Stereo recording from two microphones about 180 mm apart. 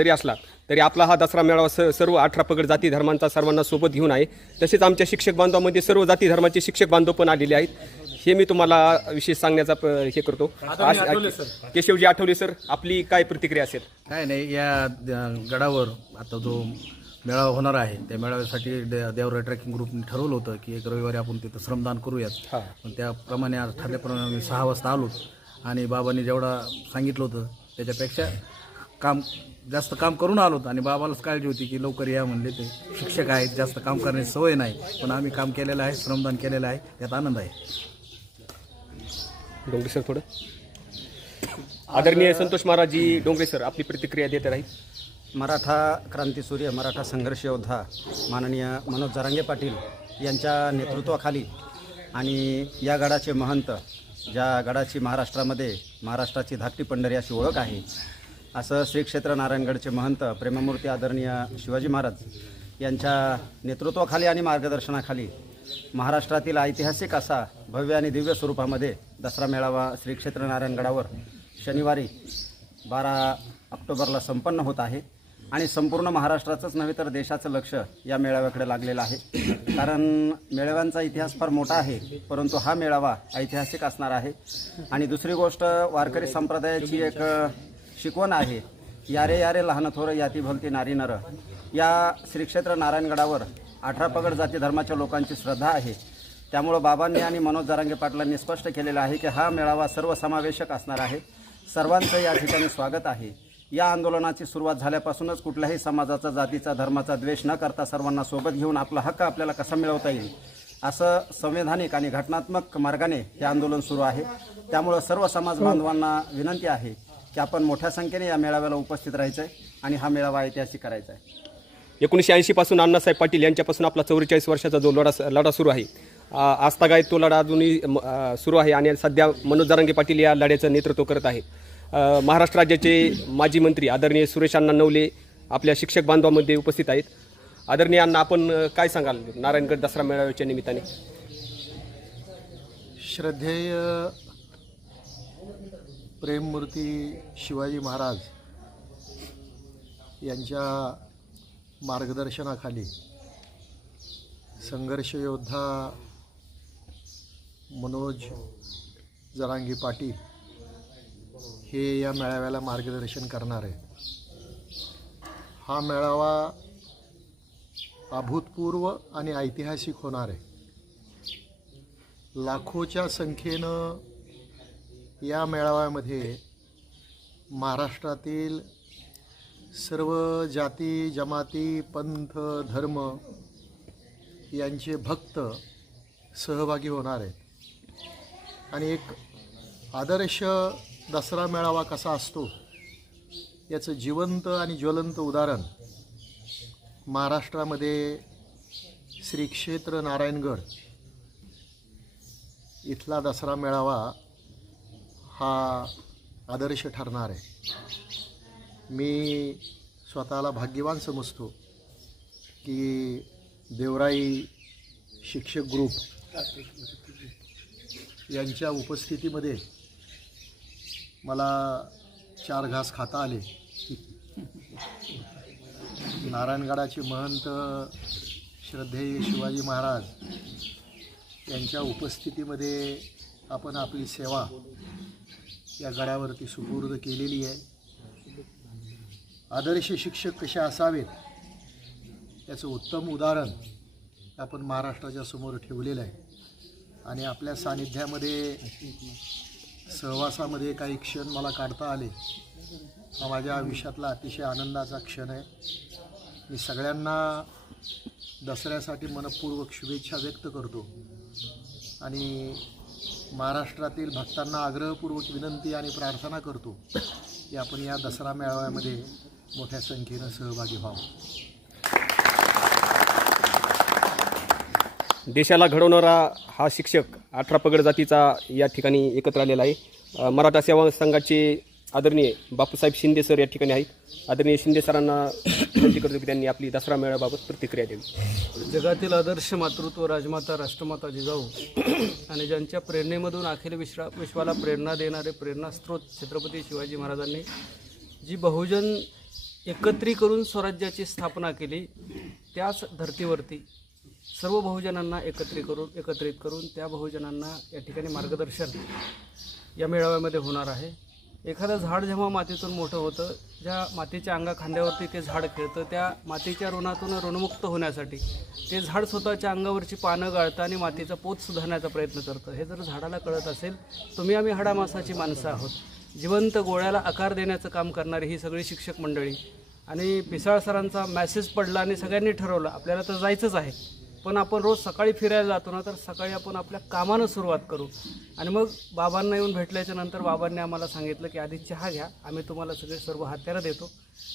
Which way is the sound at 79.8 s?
10° left (ahead or behind).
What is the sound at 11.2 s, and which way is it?
A man's voice, 25° left (ahead or behind).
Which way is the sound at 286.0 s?
5° left (ahead or behind).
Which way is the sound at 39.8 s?
5° right (ahead or behind).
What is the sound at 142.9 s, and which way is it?
Chicken, centre (ahead or behind).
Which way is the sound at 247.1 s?
Centre (ahead or behind).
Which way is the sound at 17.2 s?
5° right (ahead or behind).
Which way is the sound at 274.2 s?
30° right (ahead or behind).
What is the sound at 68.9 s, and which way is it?
A man's voice, 10° left (ahead or behind).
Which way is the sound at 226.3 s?
Centre (ahead or behind).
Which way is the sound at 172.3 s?
Centre (ahead or behind).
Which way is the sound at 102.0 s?
45° right (ahead or behind).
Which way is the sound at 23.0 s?
10° right (ahead or behind).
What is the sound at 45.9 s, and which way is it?
A man's voice, centre (ahead or behind).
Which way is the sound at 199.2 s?
Centre (ahead or behind).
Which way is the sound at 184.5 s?
Centre (ahead or behind).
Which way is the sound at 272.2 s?
30° left (ahead or behind).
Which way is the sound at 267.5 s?
Centre (ahead or behind).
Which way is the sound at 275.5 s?
10° left (ahead or behind).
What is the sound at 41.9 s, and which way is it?
A man's voice, 10° right (ahead or behind).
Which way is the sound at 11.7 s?
5° left (ahead or behind).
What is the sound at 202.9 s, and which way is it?
Speech, 5° right (ahead or behind).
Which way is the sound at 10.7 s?
15° left (ahead or behind).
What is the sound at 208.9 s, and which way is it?
Speech, 5° right (ahead or behind).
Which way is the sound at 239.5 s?
Centre (ahead or behind).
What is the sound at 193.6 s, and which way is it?
Speech, centre (ahead or behind).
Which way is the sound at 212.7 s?
Centre (ahead or behind).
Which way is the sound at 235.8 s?
5° left (ahead or behind).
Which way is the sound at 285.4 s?
30° left (ahead or behind).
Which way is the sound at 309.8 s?
10° right (ahead or behind).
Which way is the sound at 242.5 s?
Centre (ahead or behind).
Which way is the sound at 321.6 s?
Centre (ahead or behind).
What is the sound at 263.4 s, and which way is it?
Speech, centre (ahead or behind).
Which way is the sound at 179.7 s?
Centre (ahead or behind).